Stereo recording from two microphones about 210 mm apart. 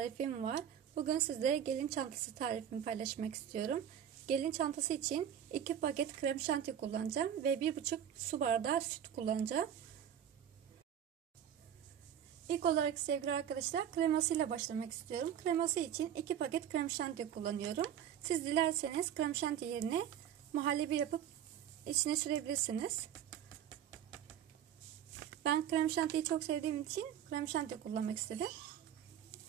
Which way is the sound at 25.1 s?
60° right (ahead or behind).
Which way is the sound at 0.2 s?
35° right (ahead or behind).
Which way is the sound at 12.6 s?
50° right (ahead or behind).